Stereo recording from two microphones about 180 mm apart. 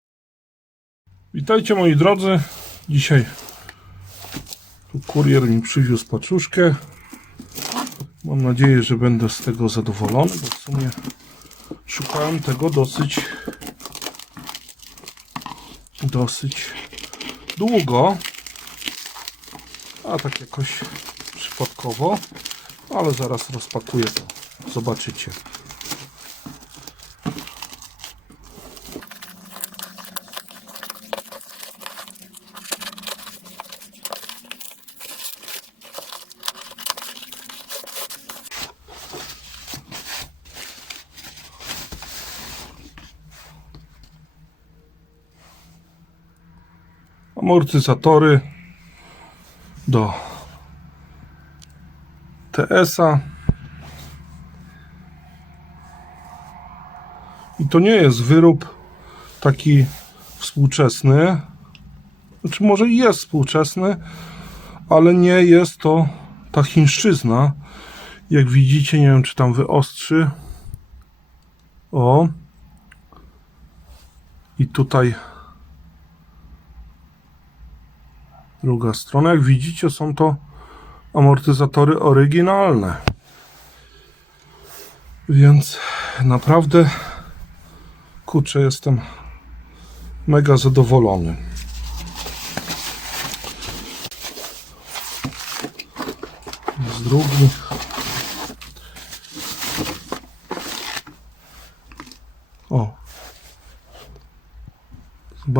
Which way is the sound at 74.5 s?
5° left (ahead or behind).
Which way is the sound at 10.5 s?
10° right (ahead or behind).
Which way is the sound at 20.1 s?
10° left (ahead or behind).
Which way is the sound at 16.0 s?
15° left (ahead or behind).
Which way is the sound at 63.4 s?
5° left (ahead or behind).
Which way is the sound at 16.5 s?
5° left (ahead or behind).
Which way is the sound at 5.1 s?
10° left (ahead or behind).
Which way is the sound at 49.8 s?
5° left (ahead or behind).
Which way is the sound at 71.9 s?
5° left (ahead or behind).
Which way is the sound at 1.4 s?
5° left (ahead or behind).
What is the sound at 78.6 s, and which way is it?
Speech, centre (ahead or behind).